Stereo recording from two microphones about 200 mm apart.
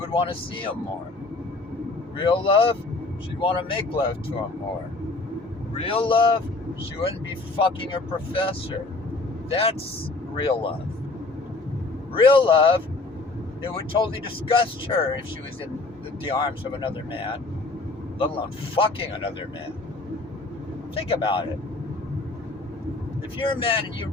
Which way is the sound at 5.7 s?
25° left (ahead or behind).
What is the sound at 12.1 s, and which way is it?
Speech, 25° left (ahead or behind).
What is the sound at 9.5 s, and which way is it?
Speech, 30° left (ahead or behind).